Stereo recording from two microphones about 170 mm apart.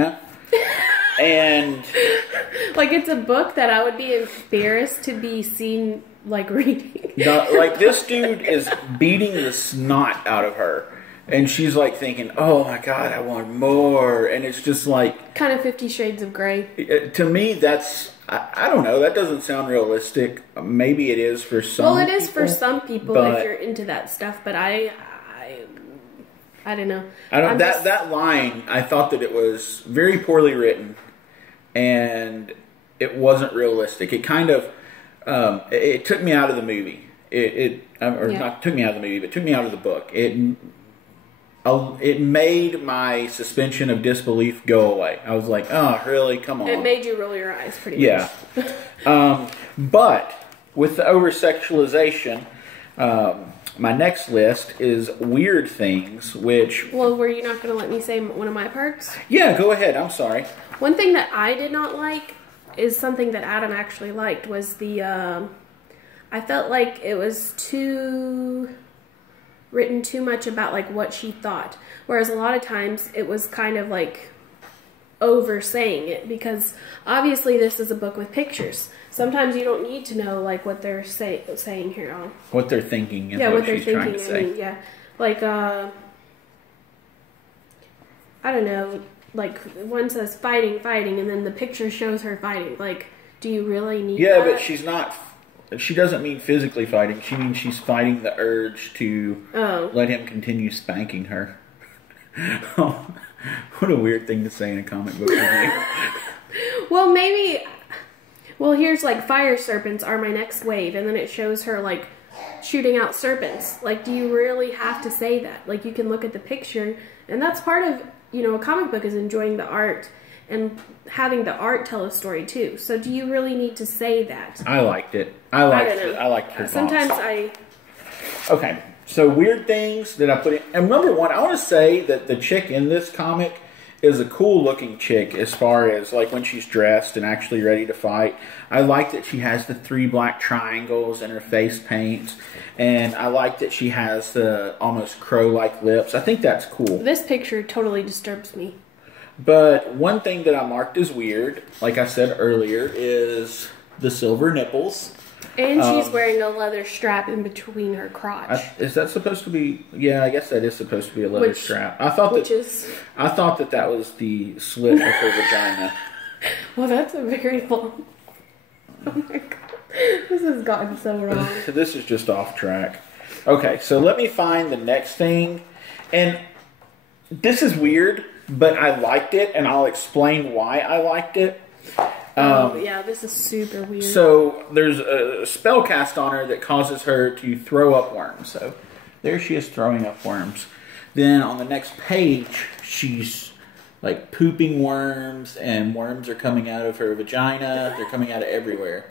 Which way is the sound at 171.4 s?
15° left (ahead or behind).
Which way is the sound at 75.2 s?
10° right (ahead or behind).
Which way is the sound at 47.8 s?
10° left (ahead or behind).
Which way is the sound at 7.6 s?
10° left (ahead or behind).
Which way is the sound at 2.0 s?
20° right (ahead or behind).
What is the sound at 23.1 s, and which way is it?
Speech, 10° left (ahead or behind).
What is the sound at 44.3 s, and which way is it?
Speech, 10° left (ahead or behind).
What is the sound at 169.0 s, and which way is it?
Speech, 20° right (ahead or behind).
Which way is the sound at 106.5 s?
15° right (ahead or behind).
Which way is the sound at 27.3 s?
10° left (ahead or behind).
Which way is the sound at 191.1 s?
10° left (ahead or behind).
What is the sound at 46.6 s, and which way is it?
A woman's voice, 10° right (ahead or behind).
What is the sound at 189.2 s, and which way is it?
Speech, centre (ahead or behind).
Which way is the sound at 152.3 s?
20° left (ahead or behind).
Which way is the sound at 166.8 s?
15° right (ahead or behind).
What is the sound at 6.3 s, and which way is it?
A woman's voice, 20° right (ahead or behind).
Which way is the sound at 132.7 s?
15° left (ahead or behind).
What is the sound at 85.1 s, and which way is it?
A woman's voice, 20° right (ahead or behind).